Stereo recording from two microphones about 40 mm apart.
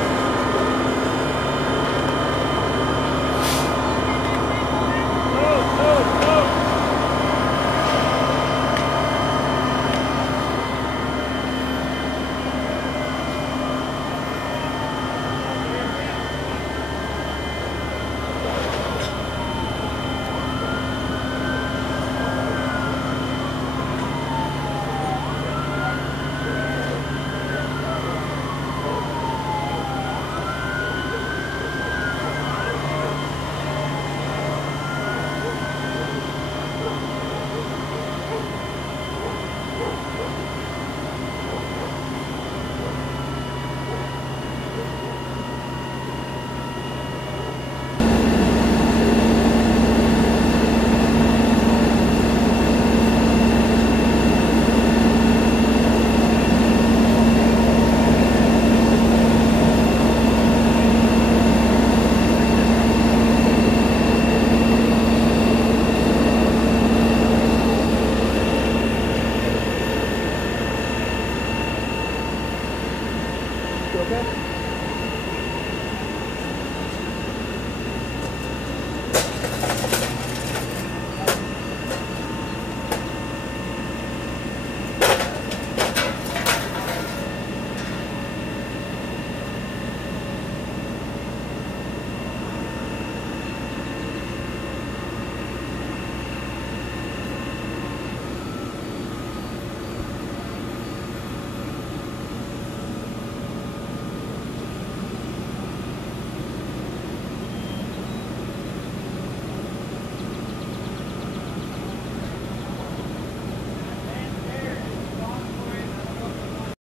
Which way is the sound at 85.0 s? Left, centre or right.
Left.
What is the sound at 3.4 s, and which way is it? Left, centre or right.
Vehicle, centre.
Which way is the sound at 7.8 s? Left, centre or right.
Left.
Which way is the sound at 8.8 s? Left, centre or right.
Right.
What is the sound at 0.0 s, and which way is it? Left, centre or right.
Vehicle, right.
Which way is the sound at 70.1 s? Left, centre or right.
Left.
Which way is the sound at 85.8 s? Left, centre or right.
Left.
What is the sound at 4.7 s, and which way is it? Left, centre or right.
Vehicle, centre.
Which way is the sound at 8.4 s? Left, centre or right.
Centre.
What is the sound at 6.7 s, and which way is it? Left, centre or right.
Vehicle, centre.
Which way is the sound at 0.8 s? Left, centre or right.
Right.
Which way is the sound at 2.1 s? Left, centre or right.
Right.